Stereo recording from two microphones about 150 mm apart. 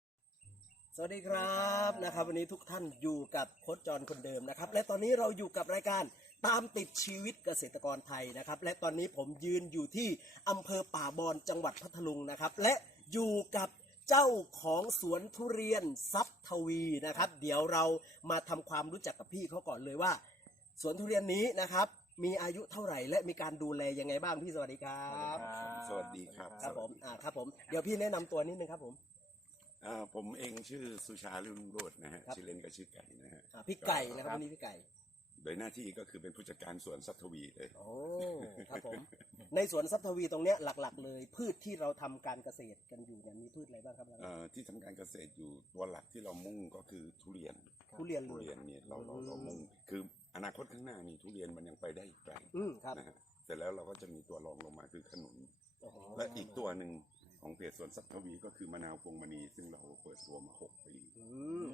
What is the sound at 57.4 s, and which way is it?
Speech, 5° right (ahead or behind).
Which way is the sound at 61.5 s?
20° right (ahead or behind).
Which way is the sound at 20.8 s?
25° left (ahead or behind).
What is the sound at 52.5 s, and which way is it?
A man's voice, 20° left (ahead or behind).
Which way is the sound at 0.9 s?
20° left (ahead or behind).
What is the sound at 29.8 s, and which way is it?
Speech, centre (ahead or behind).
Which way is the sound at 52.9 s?
Centre (ahead or behind).